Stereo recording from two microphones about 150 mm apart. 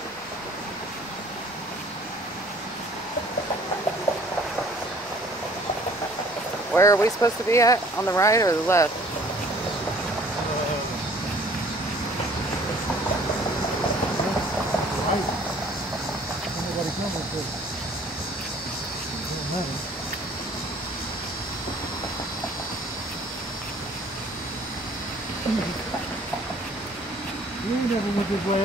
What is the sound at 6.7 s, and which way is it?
Speech, 20° left (ahead or behind).